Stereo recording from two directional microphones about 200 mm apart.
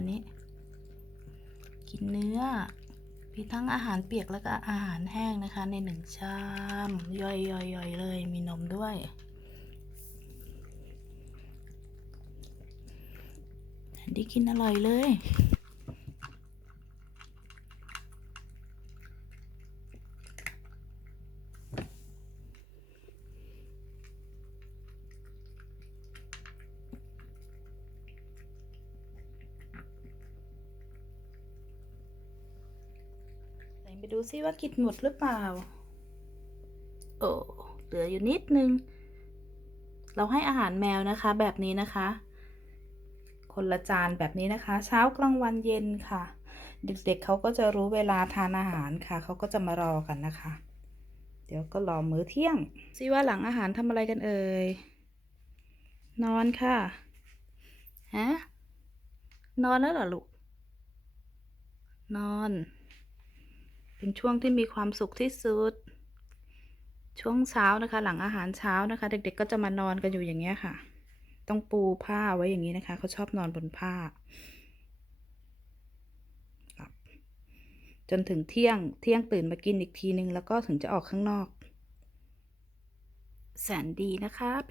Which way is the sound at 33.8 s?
5° right (ahead or behind).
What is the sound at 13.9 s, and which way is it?
Speech, 40° left (ahead or behind).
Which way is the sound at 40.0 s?
10° right (ahead or behind).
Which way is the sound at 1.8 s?
5° right (ahead or behind).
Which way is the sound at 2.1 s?
Centre (ahead or behind).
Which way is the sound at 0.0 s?
5° right (ahead or behind).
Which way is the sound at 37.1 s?
10° right (ahead or behind).